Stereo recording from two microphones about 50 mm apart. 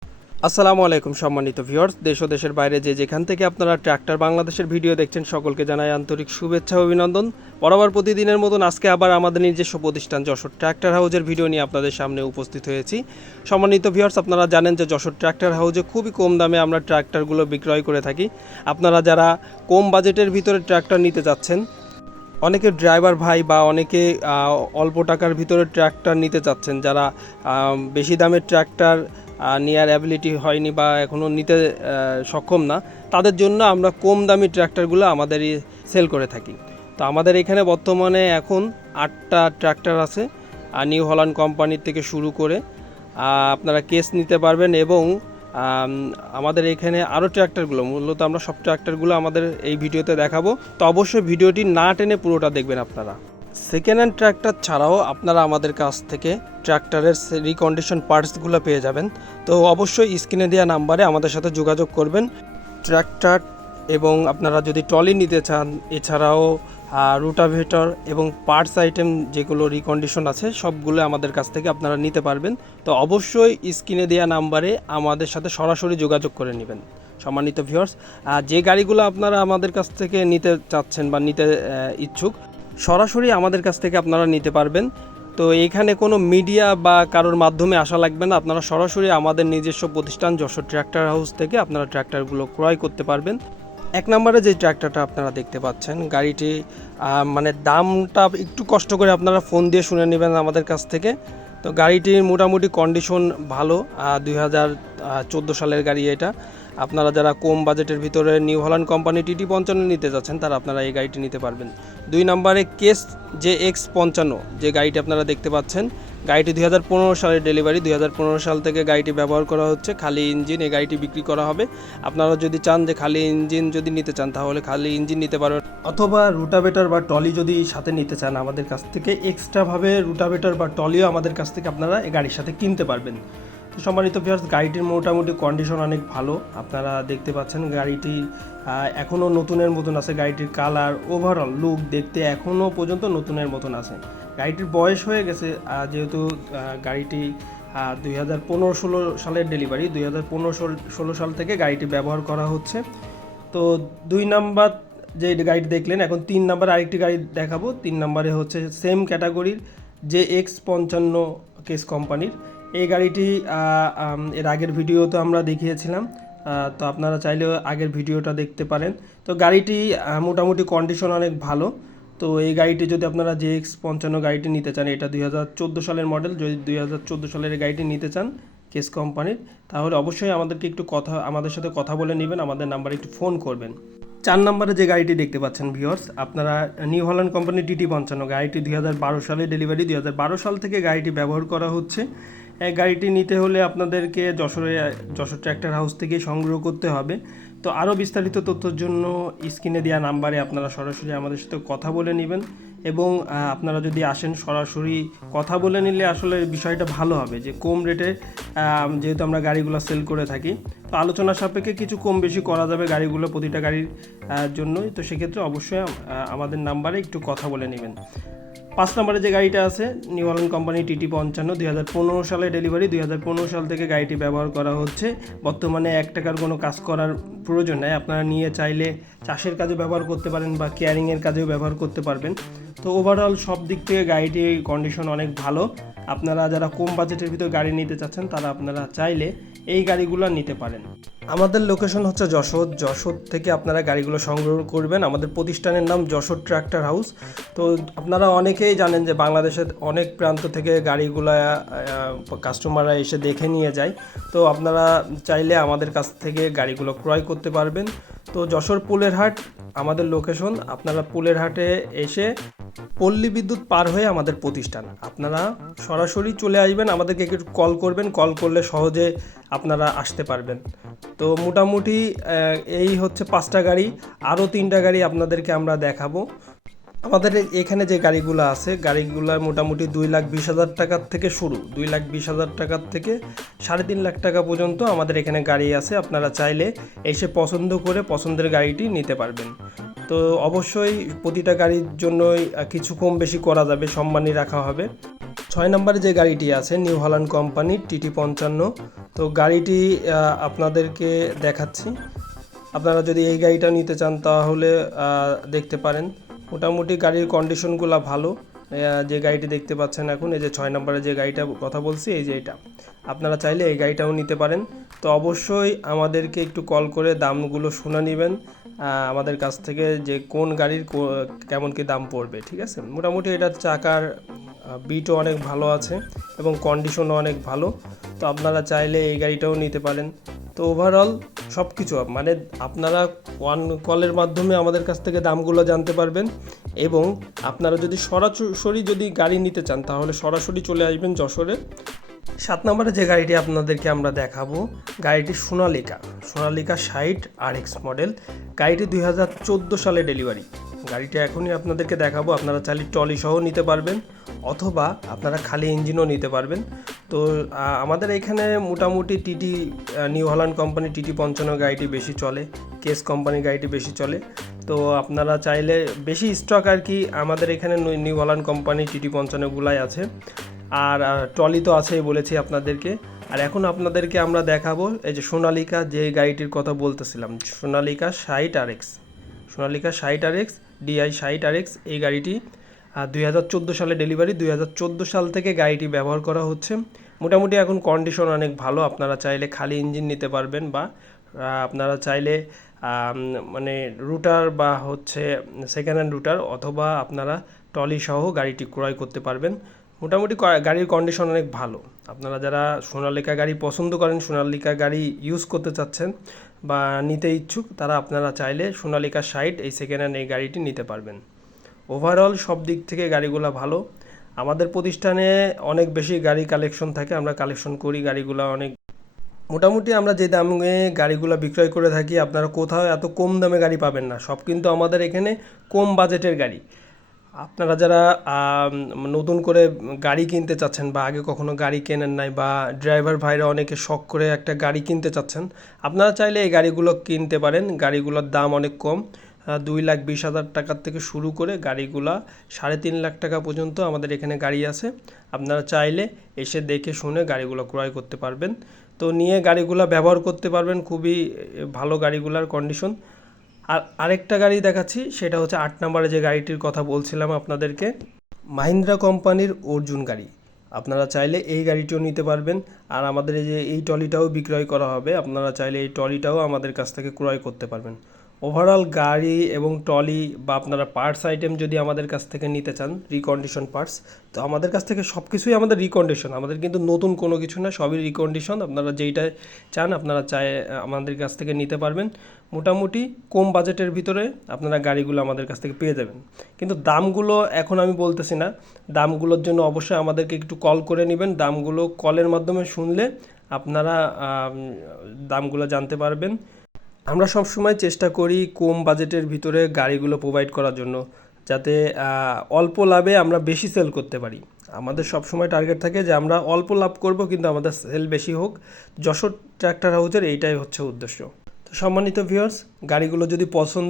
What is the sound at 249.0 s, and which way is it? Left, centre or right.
Speech, left.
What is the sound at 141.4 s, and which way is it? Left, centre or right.
Speech, left.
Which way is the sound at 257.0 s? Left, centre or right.
Left.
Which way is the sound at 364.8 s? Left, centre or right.
Left.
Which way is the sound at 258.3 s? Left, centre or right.
Left.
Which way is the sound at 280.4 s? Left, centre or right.
Left.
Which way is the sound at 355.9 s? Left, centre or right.
Left.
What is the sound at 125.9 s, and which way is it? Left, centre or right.
A man's voice, left.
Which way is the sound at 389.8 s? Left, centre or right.
Left.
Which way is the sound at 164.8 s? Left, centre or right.
Left.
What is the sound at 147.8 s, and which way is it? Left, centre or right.
A man's voice, left.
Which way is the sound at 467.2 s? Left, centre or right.
Left.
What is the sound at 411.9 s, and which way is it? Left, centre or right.
Speech, left.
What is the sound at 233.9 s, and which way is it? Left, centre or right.
Speech, left.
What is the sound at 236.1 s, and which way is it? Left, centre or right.
Speech, left.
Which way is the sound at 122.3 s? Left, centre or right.
Centre.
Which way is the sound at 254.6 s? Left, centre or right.
Left.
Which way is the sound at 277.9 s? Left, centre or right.
Left.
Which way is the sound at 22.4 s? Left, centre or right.
Left.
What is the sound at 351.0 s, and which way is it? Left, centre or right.
Speech, left.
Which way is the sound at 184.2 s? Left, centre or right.
Left.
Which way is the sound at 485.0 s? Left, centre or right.
Left.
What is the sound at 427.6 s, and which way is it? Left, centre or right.
Speech, left.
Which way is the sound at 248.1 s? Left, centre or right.
Left.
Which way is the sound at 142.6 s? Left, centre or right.
Left.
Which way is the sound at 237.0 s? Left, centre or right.
Left.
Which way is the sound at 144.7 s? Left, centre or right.
Left.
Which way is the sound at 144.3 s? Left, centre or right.
Left.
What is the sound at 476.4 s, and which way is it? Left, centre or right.
A man's voice, left.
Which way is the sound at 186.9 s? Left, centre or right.
Left.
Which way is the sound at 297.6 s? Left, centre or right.
Left.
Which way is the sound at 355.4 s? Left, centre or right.
Left.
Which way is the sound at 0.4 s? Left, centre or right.
Left.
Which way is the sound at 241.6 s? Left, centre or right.
Left.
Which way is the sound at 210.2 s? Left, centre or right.
Left.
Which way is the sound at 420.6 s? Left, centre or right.
Left.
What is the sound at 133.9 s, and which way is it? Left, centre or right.
A man's voice, left.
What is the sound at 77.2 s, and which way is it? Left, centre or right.
Speech, left.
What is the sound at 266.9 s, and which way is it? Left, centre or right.
Speech, left.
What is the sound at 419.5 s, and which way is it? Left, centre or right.
Speech, left.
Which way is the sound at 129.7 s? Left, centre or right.
Left.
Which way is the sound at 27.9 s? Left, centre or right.
Left.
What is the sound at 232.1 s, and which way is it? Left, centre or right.
Speech, left.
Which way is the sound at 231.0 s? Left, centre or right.
Left.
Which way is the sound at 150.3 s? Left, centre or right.
Left.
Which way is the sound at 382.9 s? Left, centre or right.
Left.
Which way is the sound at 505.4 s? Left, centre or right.
Left.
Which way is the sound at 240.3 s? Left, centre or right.
Left.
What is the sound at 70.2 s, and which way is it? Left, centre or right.
Speech, left.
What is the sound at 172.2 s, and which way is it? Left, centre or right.
Speech, left.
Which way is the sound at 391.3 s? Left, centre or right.
Left.